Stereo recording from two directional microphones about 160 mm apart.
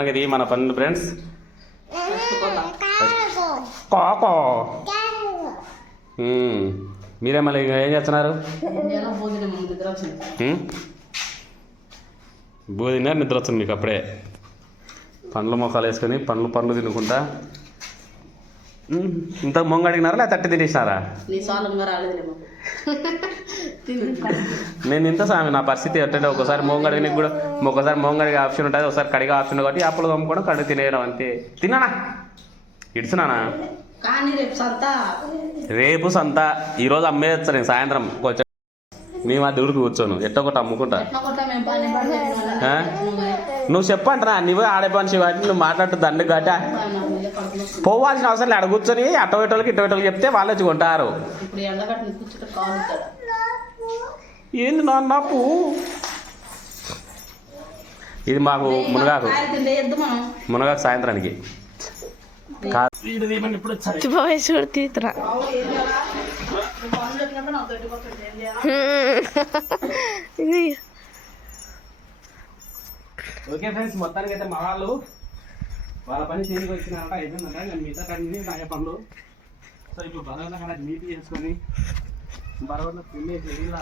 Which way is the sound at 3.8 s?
15° right (ahead or behind).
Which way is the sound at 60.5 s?
10° right (ahead or behind).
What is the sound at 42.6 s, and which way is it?
A man's voice, 25° right (ahead or behind).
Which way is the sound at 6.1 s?
20° right (ahead or behind).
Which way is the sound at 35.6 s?
30° right (ahead or behind).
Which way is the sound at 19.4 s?
5° right (ahead or behind).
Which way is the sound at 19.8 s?
25° right (ahead or behind).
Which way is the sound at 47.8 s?
25° right (ahead or behind).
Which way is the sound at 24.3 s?
25° right (ahead or behind).